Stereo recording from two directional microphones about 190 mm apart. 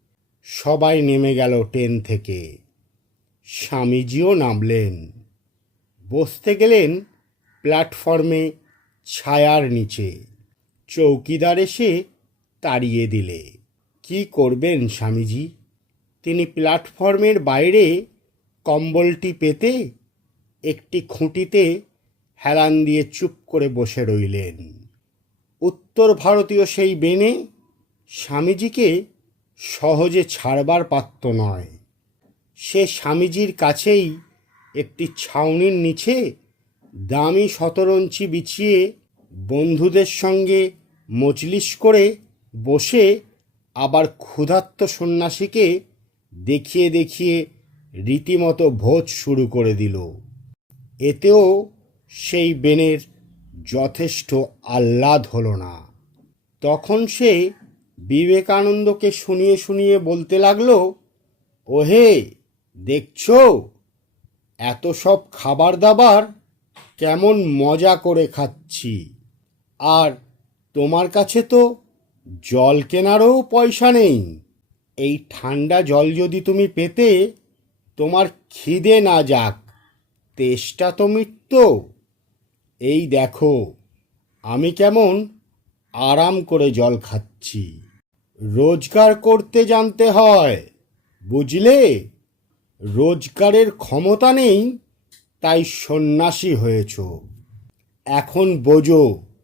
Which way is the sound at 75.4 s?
40° left (ahead or behind).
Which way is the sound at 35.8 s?
25° left (ahead or behind).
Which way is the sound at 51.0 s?
25° left (ahead or behind).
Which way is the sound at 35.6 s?
40° left (ahead or behind).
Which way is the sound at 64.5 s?
35° left (ahead or behind).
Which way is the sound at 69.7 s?
30° left (ahead or behind).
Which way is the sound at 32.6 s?
25° left (ahead or behind).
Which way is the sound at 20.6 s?
30° left (ahead or behind).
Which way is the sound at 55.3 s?
45° left (ahead or behind).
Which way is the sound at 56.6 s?
25° left (ahead or behind).